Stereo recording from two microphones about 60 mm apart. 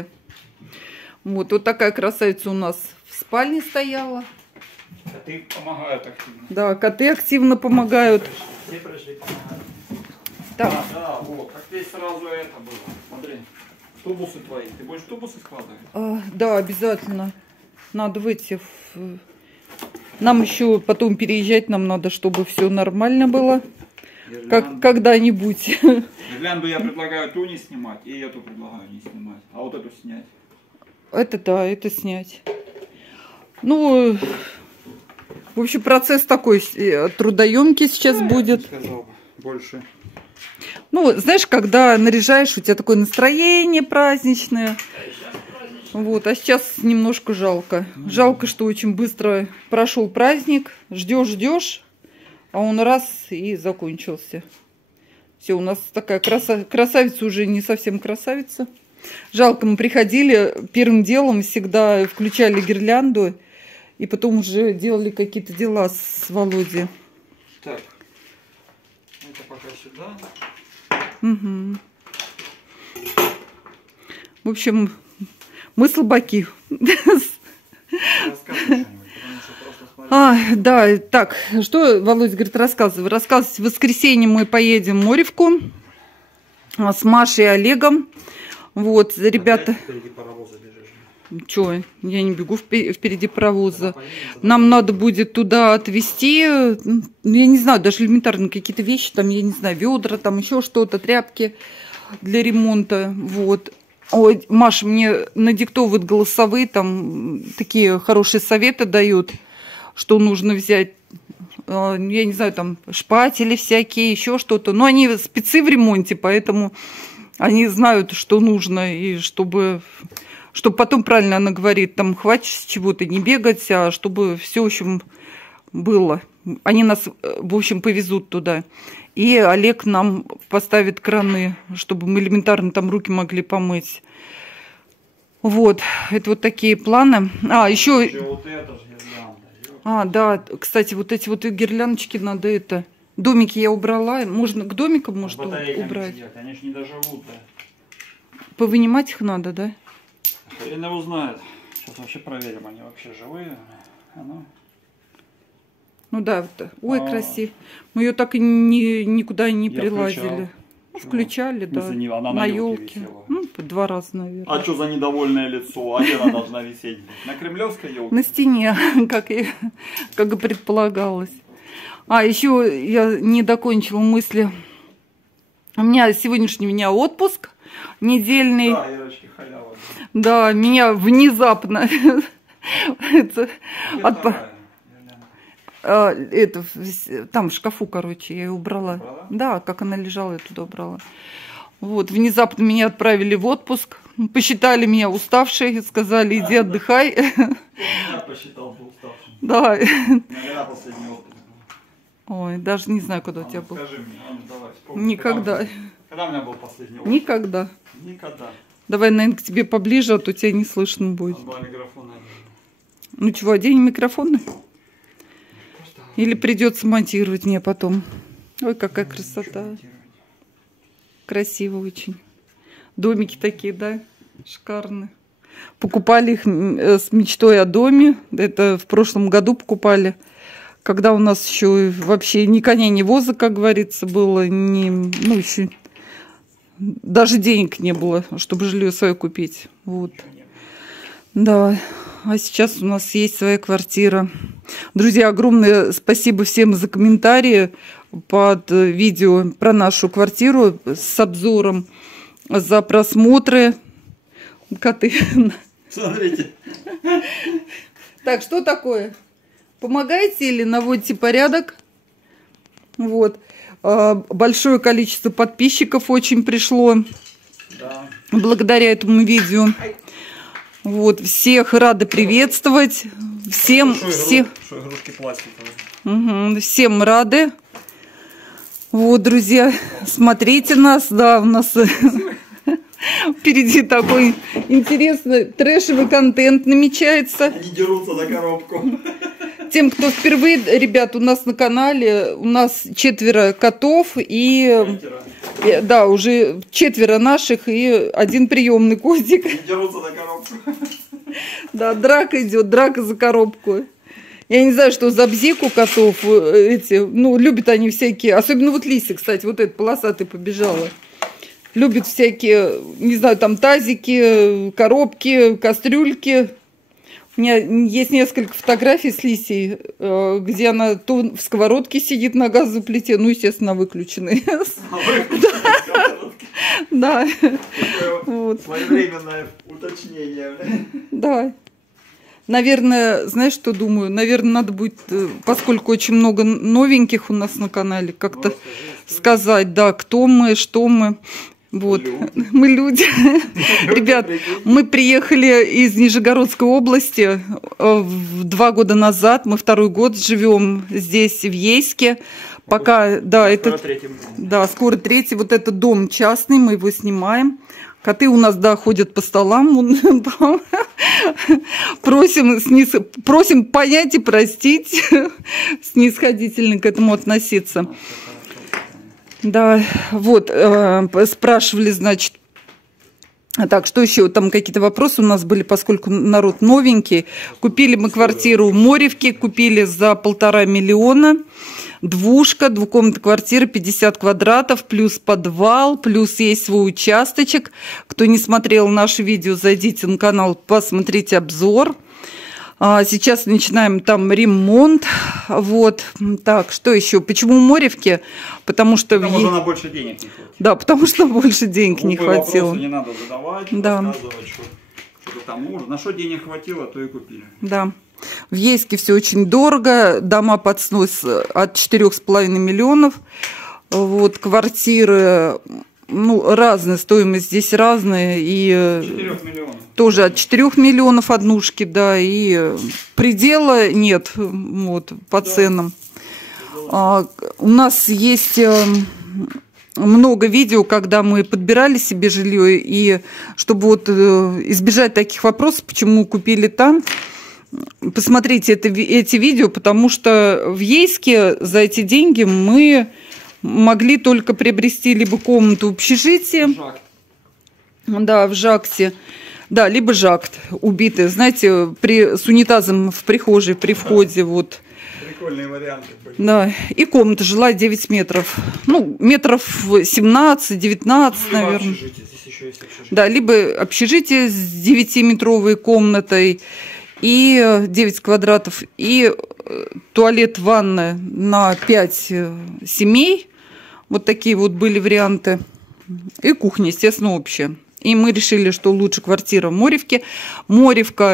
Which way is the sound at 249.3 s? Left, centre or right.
Right.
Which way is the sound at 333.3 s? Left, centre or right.
Right.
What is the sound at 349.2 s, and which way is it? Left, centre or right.
Speech, centre.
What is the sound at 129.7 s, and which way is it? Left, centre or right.
Speech, centre.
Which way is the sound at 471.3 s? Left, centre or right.
Right.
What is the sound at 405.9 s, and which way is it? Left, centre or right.
Speech, left.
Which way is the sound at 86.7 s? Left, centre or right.
Right.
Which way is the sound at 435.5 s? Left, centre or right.
Right.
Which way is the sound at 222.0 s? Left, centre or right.
Right.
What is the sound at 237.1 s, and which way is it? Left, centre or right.
Speech, right.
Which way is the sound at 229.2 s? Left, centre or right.
Right.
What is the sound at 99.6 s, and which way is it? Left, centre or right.
Speech, right.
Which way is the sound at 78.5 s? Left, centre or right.
Centre.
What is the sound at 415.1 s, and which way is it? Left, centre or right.
Speech, right.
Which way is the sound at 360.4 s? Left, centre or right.
Right.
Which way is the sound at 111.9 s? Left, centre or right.
Right.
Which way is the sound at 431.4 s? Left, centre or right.
Right.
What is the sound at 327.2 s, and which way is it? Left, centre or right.
Speech, centre.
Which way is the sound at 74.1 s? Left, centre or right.
Centre.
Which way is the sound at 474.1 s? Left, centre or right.
Right.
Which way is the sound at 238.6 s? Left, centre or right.
Centre.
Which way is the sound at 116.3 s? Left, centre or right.
Right.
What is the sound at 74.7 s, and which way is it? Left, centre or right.
Speech, right.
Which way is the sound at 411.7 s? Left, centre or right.
Right.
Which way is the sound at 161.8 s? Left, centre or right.
Right.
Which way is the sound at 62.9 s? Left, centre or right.
Right.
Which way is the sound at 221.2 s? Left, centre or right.
Centre.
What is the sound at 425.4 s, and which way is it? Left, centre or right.
Speech, right.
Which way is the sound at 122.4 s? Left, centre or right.
Right.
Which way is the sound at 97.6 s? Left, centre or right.
Right.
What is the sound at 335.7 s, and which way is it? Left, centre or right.
Speech, centre.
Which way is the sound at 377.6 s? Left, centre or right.
Centre.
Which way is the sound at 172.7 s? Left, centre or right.
Centre.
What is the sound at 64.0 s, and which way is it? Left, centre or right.
Speech, right.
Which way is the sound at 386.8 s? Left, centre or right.
Right.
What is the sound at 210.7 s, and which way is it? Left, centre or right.
Speech, right.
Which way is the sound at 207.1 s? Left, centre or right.
Right.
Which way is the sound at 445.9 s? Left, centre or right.
Right.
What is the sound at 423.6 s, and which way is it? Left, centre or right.
Speech, right.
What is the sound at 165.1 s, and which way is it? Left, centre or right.
Speech, centre.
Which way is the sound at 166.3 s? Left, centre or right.
Right.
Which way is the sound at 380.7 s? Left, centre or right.
Right.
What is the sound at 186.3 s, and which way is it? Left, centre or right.
Speech, right.